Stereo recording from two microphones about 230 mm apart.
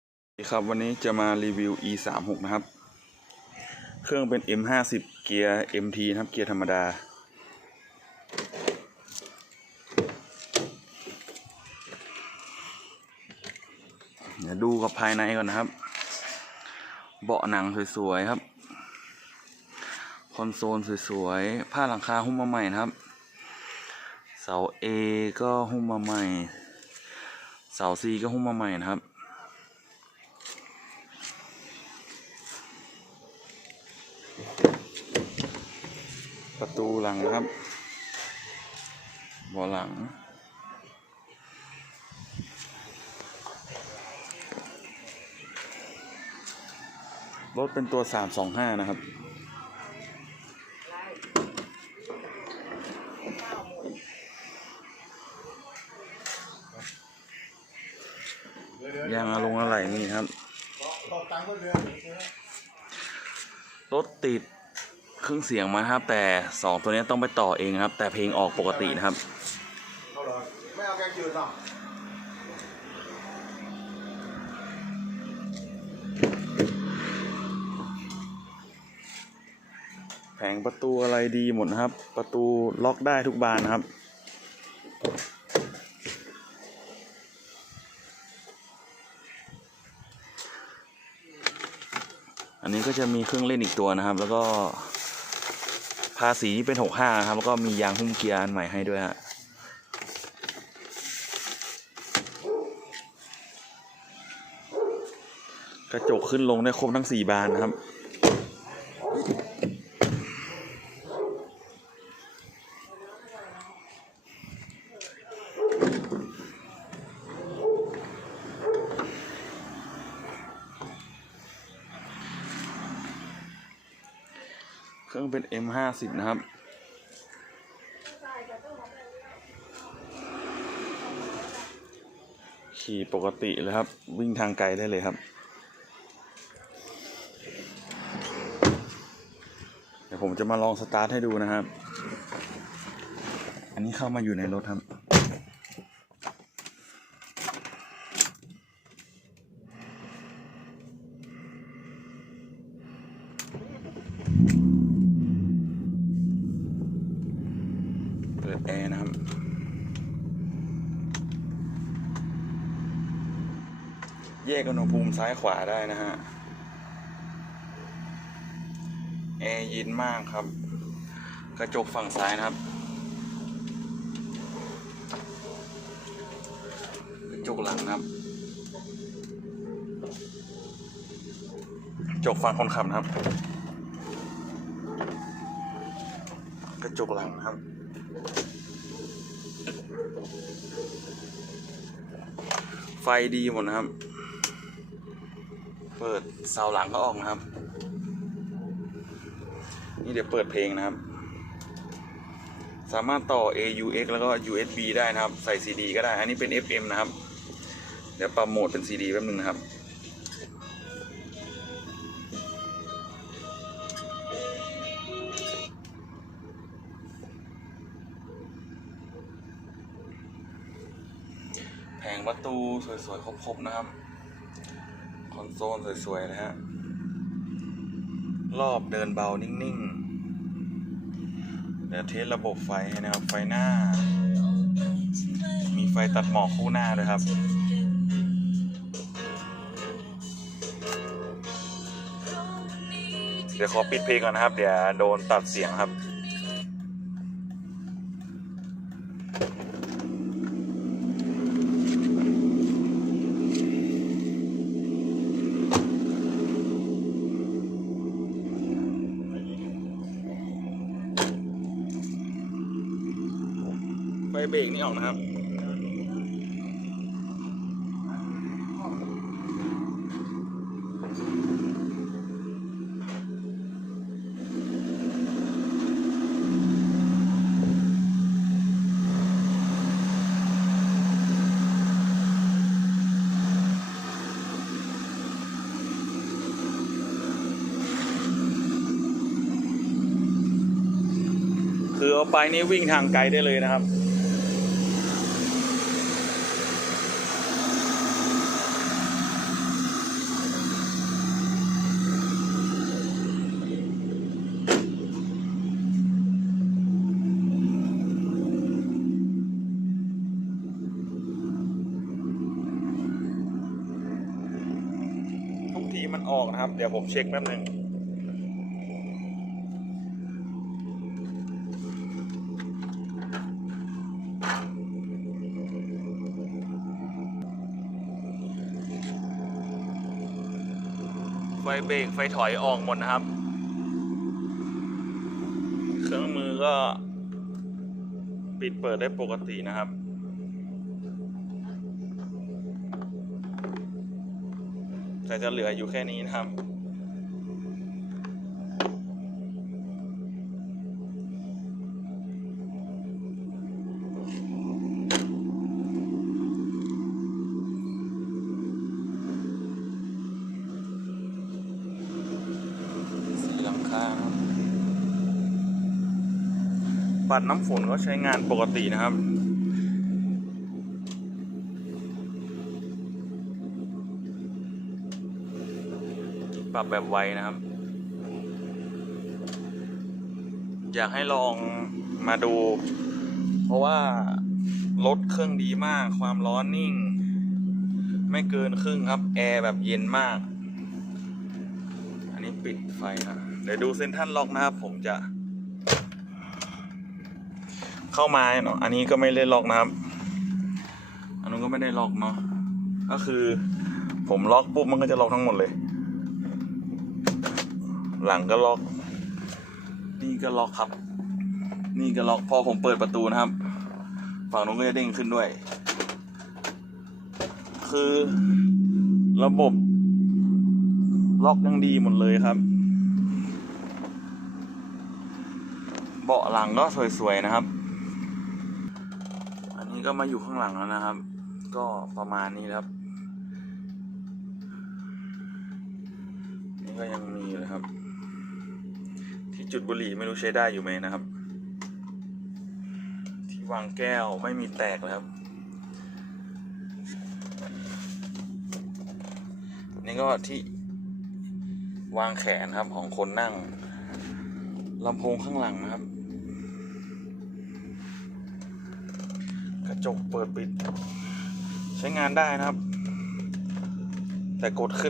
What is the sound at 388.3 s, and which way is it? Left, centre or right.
A man's voice, centre.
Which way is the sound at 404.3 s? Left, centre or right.
Centre.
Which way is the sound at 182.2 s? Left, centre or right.
Centre.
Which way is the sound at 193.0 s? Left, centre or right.
Centre.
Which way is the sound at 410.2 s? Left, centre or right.
Centre.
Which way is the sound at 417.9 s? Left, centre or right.
Centre.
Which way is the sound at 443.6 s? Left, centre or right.
Centre.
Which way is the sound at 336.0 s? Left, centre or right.
Centre.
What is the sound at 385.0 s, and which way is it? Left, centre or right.
A man's voice, centre.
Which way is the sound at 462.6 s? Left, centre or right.
Centre.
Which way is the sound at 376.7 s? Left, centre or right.
Centre.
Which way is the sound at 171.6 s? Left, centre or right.
Centre.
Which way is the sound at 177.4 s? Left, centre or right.
Centre.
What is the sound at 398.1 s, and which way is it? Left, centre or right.
Speech, centre.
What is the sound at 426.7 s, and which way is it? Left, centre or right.
Speech, centre.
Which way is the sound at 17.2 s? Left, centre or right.
Centre.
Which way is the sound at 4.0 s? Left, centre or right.
Centre.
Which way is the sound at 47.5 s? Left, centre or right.
Centre.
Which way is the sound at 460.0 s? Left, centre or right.
Centre.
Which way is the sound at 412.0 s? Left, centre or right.
Centre.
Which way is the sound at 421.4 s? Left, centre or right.
Centre.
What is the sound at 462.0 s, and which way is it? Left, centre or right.
Speech, centre.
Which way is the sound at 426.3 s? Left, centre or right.
Centre.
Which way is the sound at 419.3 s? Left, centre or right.
Centre.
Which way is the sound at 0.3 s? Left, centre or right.
Centre.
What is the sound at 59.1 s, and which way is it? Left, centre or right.
Speech, centre.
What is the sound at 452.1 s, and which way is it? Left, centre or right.
Speech, centre.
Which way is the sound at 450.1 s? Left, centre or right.
Centre.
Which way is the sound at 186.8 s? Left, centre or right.
Centre.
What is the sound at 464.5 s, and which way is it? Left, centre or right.
Speech, centre.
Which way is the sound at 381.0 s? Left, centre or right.
Centre.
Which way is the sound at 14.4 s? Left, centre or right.
Centre.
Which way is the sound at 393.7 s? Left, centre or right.
Centre.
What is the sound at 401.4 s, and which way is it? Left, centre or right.
Speech, centre.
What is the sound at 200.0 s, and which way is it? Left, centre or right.
Speech, centre.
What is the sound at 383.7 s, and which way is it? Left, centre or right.
Speech, centre.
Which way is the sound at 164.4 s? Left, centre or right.
Centre.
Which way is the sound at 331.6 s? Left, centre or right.
Centre.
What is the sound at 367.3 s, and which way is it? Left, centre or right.
Speech, centre.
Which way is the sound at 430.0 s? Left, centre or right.
Centre.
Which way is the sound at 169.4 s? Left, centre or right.
Centre.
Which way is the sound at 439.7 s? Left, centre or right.
Centre.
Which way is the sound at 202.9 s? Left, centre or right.
Centre.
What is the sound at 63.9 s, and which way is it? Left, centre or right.
Speech, centre.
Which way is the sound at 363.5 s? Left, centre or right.
Right.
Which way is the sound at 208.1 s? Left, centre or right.
Centre.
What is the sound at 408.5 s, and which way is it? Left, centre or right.
Speech, centre.